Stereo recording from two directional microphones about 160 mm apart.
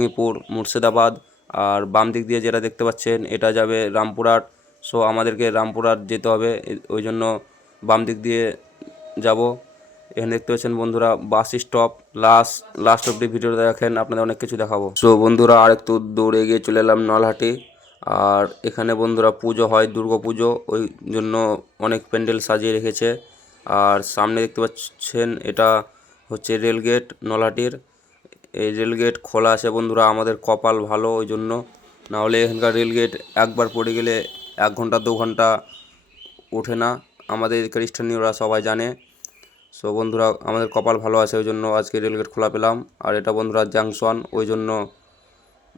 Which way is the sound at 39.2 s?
15° left (ahead or behind).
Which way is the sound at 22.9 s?
10° left (ahead or behind).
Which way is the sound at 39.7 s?
15° left (ahead or behind).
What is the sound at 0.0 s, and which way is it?
Speech, 10° left (ahead or behind).